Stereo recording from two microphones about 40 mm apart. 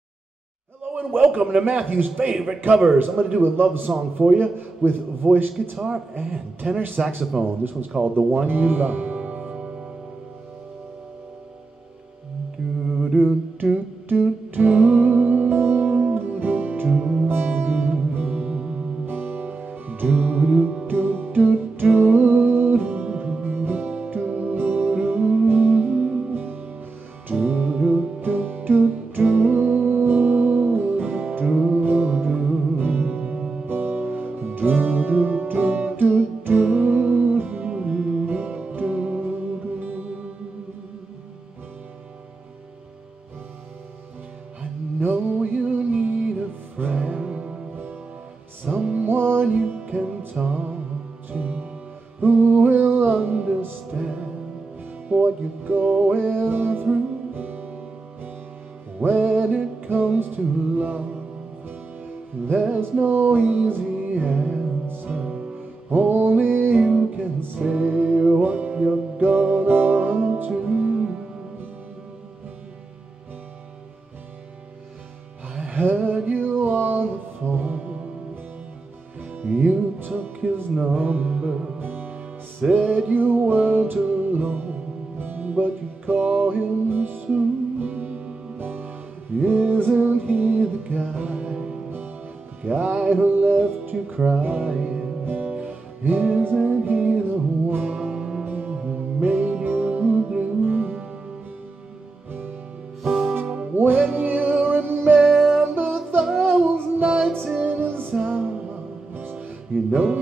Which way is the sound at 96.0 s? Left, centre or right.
Right.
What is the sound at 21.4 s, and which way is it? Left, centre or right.
Music, right.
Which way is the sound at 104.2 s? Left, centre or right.
Right.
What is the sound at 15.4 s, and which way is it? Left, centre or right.
Music, right.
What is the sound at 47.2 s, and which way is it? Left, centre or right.
Music, right.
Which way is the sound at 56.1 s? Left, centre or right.
Right.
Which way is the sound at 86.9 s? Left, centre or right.
Right.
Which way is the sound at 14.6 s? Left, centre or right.
Right.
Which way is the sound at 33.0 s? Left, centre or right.
Right.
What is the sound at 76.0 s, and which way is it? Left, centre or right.
Music, right.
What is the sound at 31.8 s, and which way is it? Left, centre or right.
Music, right.